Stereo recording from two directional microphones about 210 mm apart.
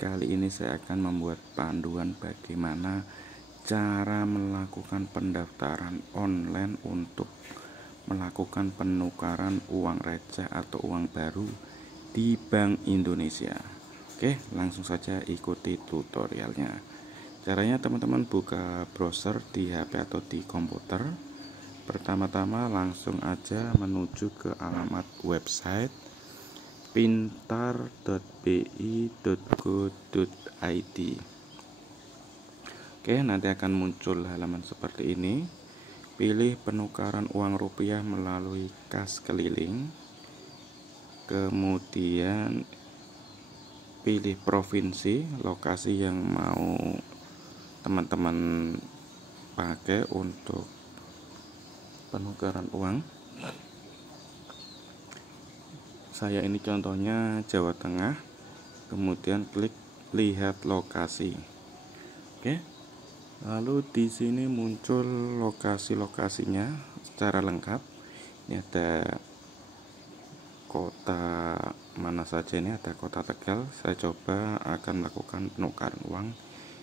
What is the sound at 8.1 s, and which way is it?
Speech, 15° right (ahead or behind).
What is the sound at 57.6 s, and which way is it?
Speech, 15° right (ahead or behind).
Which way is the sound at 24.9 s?
20° right (ahead or behind).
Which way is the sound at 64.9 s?
20° right (ahead or behind).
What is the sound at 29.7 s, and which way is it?
Speech, 10° right (ahead or behind).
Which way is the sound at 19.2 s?
15° right (ahead or behind).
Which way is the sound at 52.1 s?
20° right (ahead or behind).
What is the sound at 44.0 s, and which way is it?
Speech, 15° right (ahead or behind).